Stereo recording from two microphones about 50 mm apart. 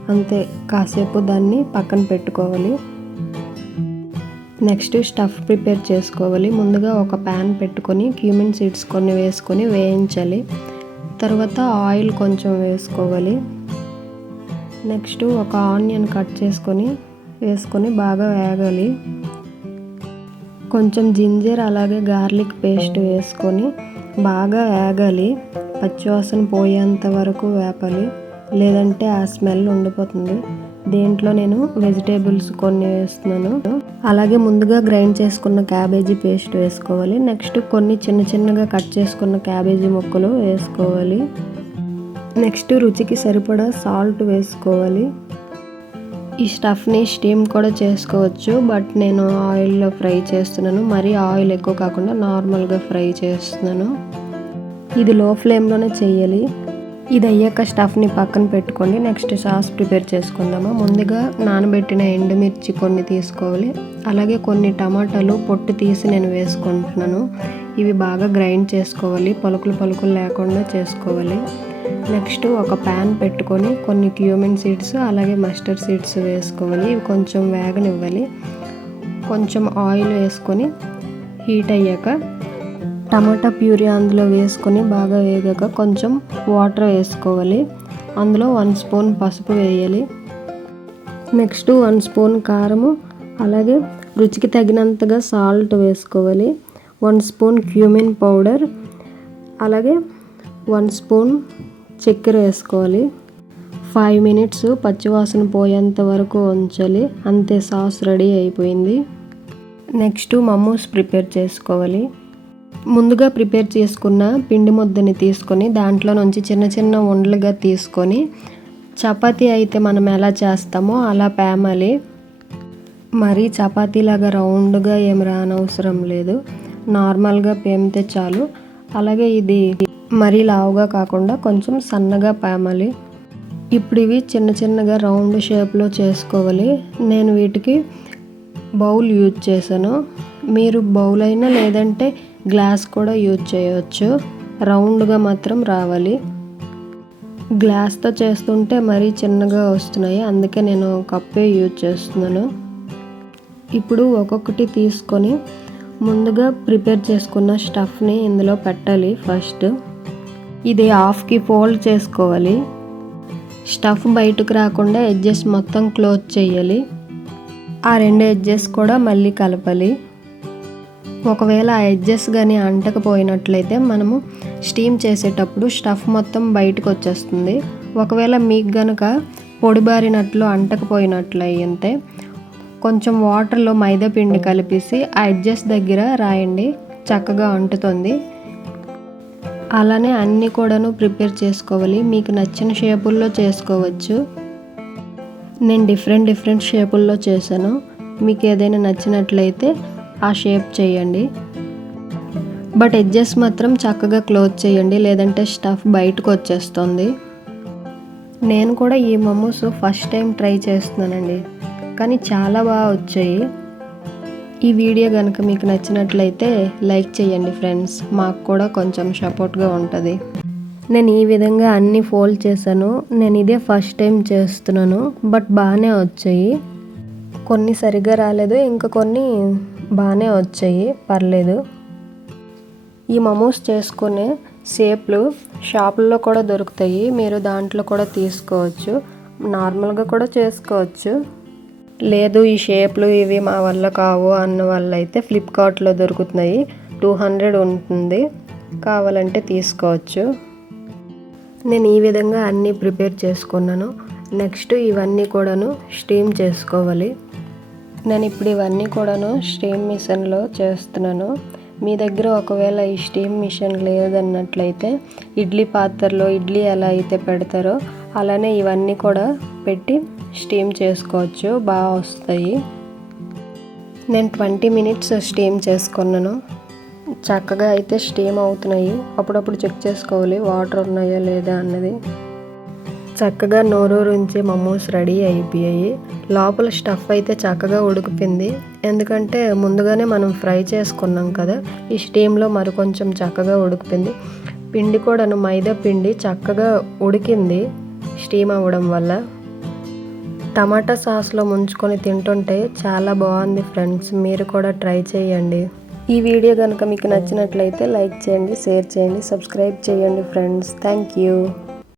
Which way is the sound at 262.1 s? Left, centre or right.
Centre.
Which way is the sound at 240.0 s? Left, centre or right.
Right.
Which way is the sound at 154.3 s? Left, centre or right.
Right.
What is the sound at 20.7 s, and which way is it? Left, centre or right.
Speech, right.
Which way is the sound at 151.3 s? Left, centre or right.
Right.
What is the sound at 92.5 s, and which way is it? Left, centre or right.
Speech, right.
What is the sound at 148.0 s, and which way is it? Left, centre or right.
Speech, right.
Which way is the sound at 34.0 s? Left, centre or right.
Right.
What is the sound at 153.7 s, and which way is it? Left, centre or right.
Speech, right.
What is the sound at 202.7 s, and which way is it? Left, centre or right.
A woman's voice, right.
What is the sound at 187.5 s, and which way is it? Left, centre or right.
Speech, centre.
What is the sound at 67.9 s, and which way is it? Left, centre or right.
A woman's voice, right.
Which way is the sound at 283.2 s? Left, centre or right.
Right.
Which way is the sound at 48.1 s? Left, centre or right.
Centre.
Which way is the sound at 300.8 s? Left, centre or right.
Right.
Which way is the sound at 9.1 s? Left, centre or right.
Centre.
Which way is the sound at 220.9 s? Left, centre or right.
Right.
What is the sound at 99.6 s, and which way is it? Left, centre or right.
Speech, right.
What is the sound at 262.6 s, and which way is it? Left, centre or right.
Speech, right.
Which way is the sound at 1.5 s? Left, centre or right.
Right.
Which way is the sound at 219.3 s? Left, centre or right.
Right.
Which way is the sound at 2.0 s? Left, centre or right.
Right.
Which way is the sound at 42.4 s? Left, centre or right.
Right.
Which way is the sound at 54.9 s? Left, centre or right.
Right.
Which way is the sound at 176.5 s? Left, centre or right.
Right.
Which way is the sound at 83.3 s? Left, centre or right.
Right.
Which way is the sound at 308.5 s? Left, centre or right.
Right.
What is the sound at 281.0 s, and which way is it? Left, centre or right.
A woman's voice, right.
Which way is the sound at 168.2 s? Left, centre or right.
Right.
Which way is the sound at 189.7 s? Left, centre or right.
Right.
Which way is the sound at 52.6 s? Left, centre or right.
Centre.